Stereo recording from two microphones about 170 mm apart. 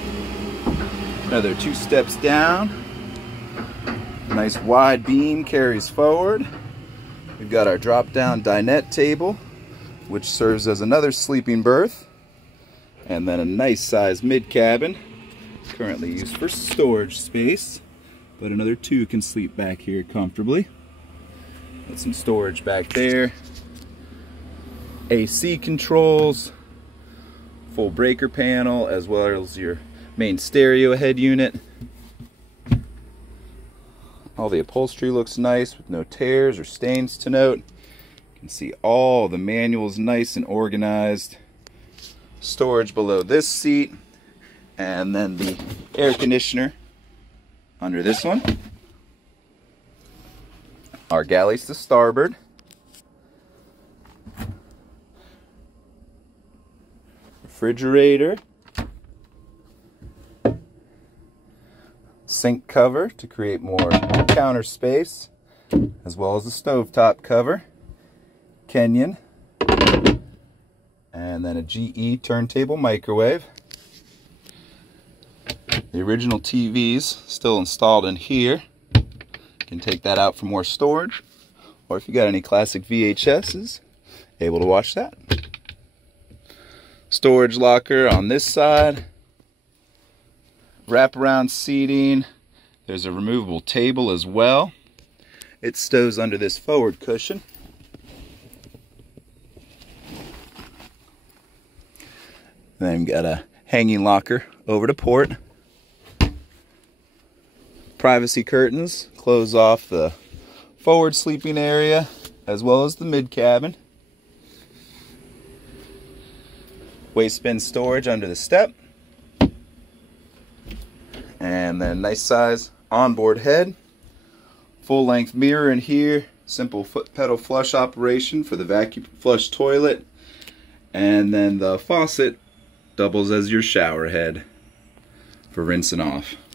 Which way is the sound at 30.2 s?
Centre (ahead or behind).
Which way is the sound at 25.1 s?
10° right (ahead or behind).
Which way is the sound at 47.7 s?
5° right (ahead or behind).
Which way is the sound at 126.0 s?
20° left (ahead or behind).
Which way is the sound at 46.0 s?
5° left (ahead or behind).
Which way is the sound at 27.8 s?
15° right (ahead or behind).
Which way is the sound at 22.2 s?
35° left (ahead or behind).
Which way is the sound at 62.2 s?
10° left (ahead or behind).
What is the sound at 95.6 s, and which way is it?
Speech, 20° left (ahead or behind).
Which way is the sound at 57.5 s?
Centre (ahead or behind).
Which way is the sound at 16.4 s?
25° left (ahead or behind).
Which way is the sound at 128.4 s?
15° left (ahead or behind).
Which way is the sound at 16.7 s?
40° left (ahead or behind).